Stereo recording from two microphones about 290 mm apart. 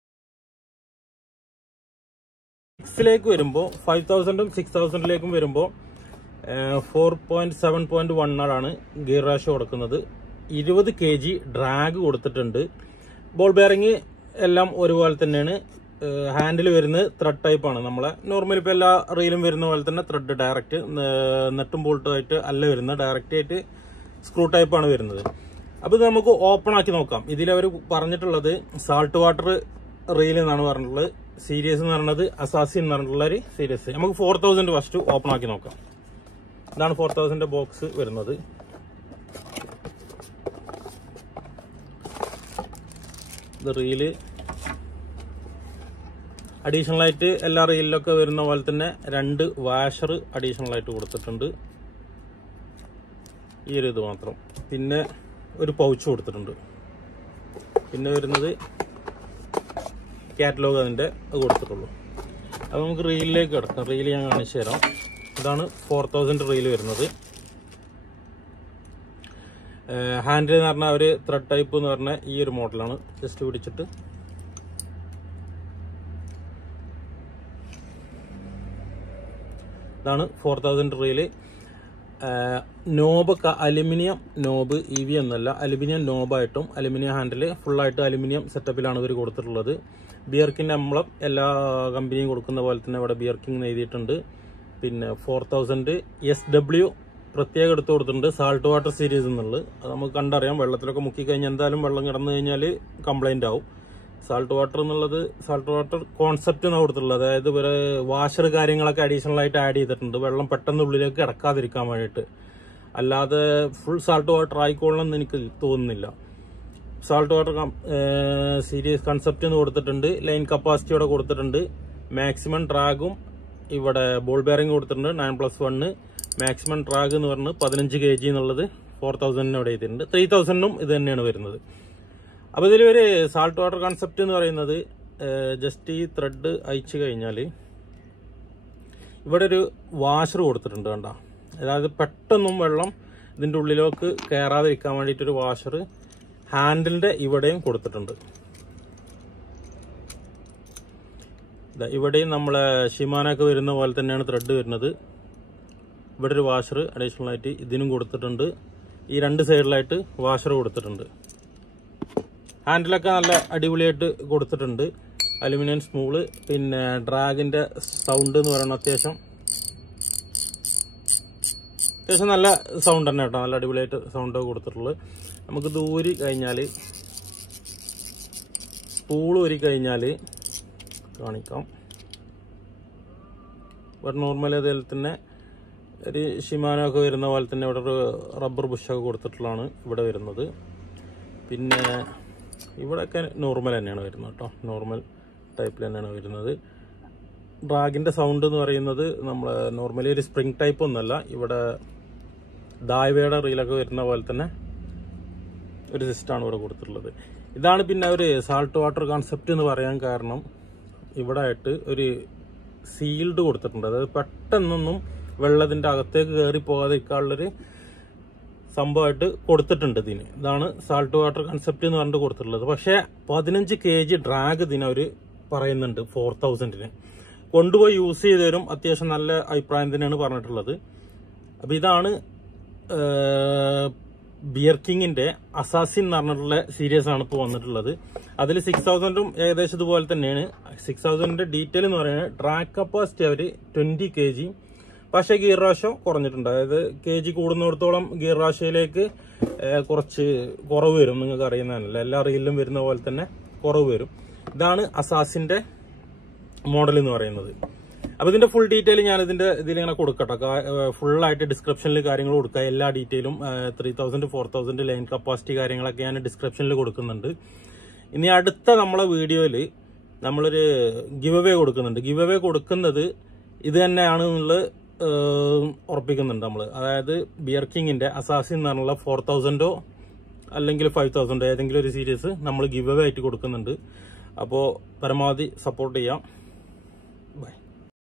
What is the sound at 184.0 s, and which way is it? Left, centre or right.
Speech, centre.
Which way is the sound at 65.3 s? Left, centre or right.
Centre.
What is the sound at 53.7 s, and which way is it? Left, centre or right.
Speech, centre.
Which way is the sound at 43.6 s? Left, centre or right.
Centre.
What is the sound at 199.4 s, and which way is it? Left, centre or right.
Speech, centre.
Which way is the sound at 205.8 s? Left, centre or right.
Centre.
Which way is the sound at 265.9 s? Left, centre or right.
Centre.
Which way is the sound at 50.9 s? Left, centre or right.
Centre.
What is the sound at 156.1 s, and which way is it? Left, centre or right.
Speech, centre.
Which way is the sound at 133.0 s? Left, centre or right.
Centre.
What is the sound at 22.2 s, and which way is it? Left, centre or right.
Speech, centre.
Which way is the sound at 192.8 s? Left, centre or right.
Centre.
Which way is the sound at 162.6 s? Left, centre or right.
Centre.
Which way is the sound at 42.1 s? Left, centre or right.
Centre.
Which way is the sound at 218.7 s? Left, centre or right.
Centre.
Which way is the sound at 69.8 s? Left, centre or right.
Centre.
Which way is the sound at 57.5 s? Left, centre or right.
Centre.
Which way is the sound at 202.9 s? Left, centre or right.
Centre.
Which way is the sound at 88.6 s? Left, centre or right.
Centre.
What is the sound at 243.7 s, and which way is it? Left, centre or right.
A man's voice, centre.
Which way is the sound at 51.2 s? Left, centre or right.
Centre.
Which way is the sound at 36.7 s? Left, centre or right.
Centre.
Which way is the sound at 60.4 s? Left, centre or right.
Centre.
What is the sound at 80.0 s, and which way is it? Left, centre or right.
Speech, centre.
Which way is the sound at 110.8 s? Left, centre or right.
Centre.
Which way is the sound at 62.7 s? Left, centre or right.
Centre.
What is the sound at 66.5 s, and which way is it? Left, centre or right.
Speech, centre.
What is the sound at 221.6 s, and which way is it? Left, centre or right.
Speech, centre.